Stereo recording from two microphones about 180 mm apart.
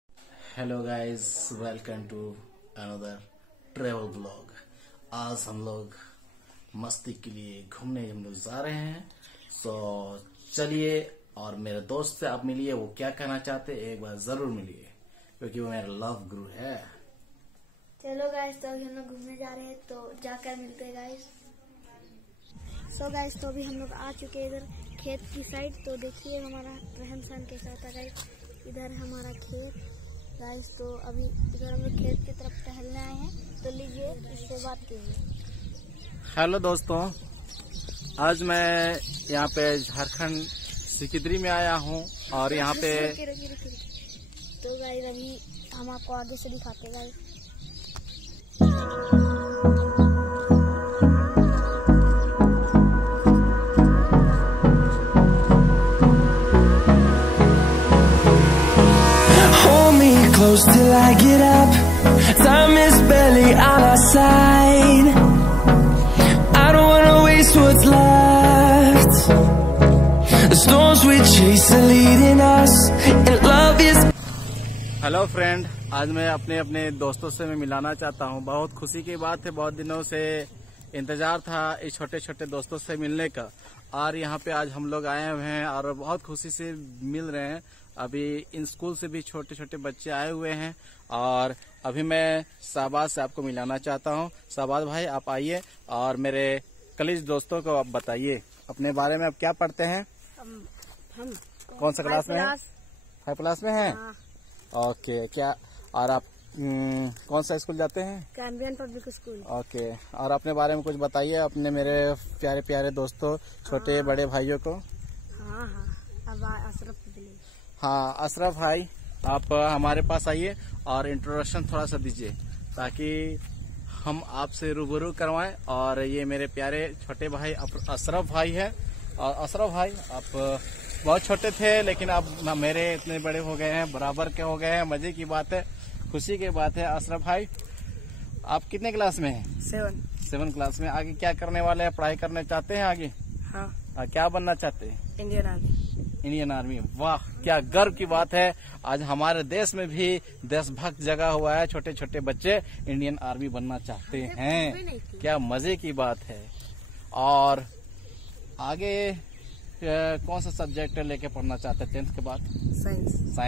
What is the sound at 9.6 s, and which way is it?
Speech, 10° left (ahead or behind).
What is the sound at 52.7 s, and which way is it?
Music, centre (ahead or behind).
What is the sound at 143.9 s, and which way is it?
Speech, 10° left (ahead or behind).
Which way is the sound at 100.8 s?
15° right (ahead or behind).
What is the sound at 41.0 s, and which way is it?
Speech, 10° left (ahead or behind).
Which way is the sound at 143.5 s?
10° right (ahead or behind).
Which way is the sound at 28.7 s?
10° left (ahead or behind).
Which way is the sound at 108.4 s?
10° right (ahead or behind).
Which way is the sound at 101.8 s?
15° left (ahead or behind).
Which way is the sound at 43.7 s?
65° right (ahead or behind).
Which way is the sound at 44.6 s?
35° left (ahead or behind).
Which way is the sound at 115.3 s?
15° right (ahead or behind).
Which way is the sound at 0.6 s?
5° left (ahead or behind).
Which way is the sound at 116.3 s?
20° right (ahead or behind).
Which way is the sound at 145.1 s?
10° right (ahead or behind).